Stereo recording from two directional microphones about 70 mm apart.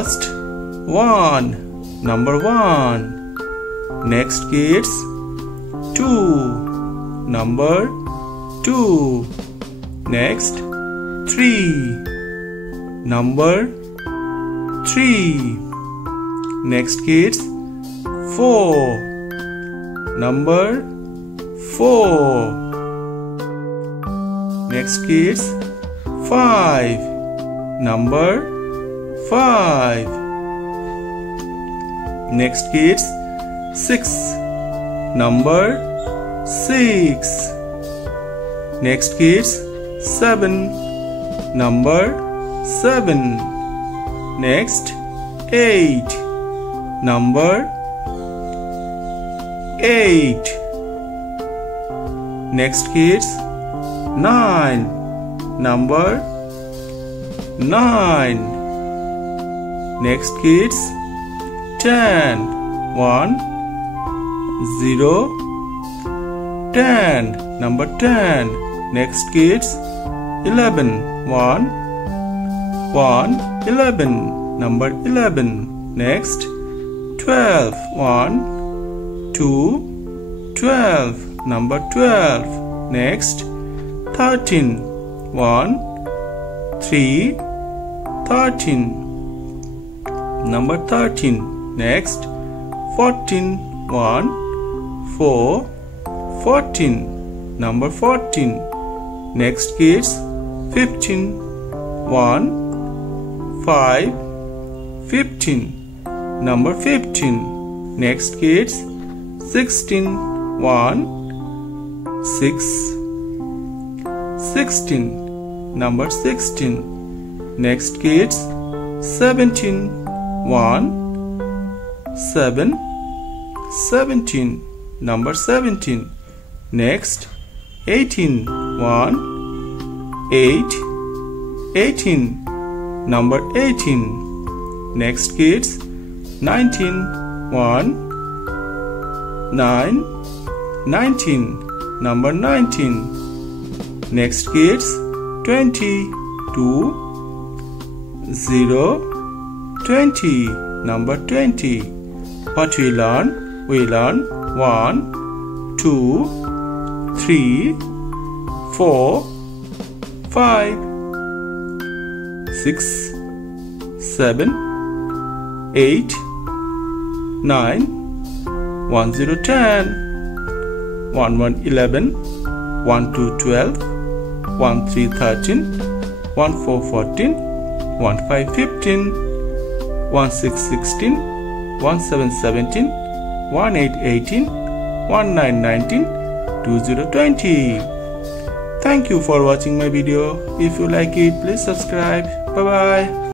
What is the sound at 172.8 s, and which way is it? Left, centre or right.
Speech, centre.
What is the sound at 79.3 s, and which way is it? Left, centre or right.
Music, centre.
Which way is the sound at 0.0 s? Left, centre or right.
Right.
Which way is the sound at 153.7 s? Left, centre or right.
Centre.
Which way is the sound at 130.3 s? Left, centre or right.
Centre.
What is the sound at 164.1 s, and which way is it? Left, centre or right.
Music, centre.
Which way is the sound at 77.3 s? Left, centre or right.
Centre.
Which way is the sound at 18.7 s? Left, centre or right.
Centre.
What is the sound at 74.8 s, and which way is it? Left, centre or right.
Speech, centre.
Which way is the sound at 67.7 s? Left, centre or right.
Centre.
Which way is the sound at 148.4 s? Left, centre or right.
Centre.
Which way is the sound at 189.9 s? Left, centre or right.
Centre.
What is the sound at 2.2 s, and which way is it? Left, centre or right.
Speech, centre.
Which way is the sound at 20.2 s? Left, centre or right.
Centre.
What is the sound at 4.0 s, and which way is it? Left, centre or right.
Speech, centre.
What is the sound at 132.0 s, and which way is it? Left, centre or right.
Speech, centre.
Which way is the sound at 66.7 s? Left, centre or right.
Centre.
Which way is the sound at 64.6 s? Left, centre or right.
Centre.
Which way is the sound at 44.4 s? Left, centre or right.
Centre.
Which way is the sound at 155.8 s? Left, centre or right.
Centre.